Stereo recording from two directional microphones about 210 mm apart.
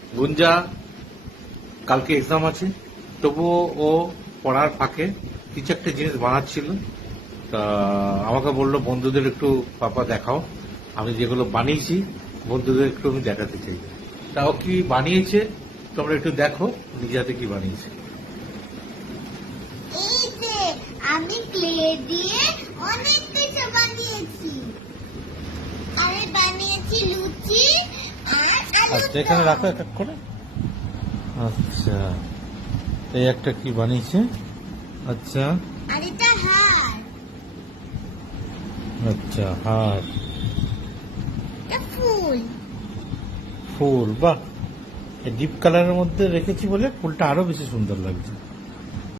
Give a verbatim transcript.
গুঞ্জা কালকে এক্সাম আছে, তবুও ও পড়ার ফাঁকে কিছু একটা জিনিস বানাচ্ছিল। তা আমাকে বললো বন্ধুদের একটু পাপা দেখাও, আমি যেগুলো বানিয়েছি বন্ধুদের একটু আমি দেখাতে চাই। তা ও কি বানিয়েছে তোমরা একটু দেখো, নিজে হাতে কি বানিয়েছে। আমি ক্লে দিয়ে অনেক কিছু বানিয়েছি। আমি বানিয়েছি লুচি আর আচ্ছা এখানে রাখো এক এক করে। আচ্ছা এই একটা কি বানিয়েছে? আচ্ছা আর এটা হার। আচ্ছা হার, এটা ফুল। ফুল, বাহ, এই ডিপ কালারের মধ্যে রেখেছি বলে ফুলটা আরো বেশি সুন্দর লাগছে।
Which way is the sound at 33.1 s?
Centre (ahead or behind).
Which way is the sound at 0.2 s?
Centre (ahead or behind).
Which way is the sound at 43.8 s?
5° left (ahead or behind).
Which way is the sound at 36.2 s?
40° left (ahead or behind).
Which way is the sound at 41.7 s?
50° left (ahead or behind).